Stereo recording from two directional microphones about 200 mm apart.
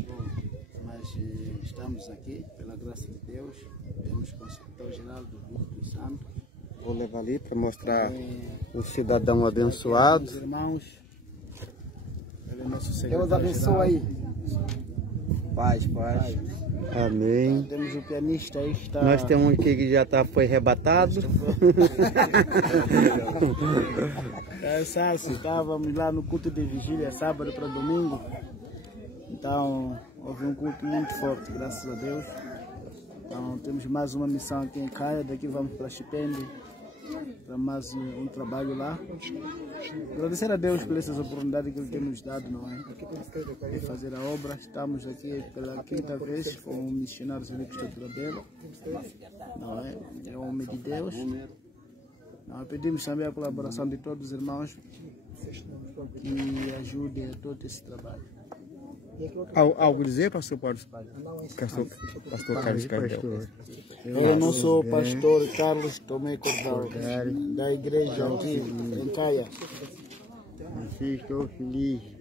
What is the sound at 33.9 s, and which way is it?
Speech, 15° left (ahead or behind).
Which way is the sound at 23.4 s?
30° right (ahead or behind).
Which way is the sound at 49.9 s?
10° left (ahead or behind).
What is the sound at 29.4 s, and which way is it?
Speech, 20° left (ahead or behind).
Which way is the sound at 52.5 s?
15° left (ahead or behind).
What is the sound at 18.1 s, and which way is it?
Speech, 15° left (ahead or behind).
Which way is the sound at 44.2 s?
15° left (ahead or behind).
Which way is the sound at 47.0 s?
10° left (ahead or behind).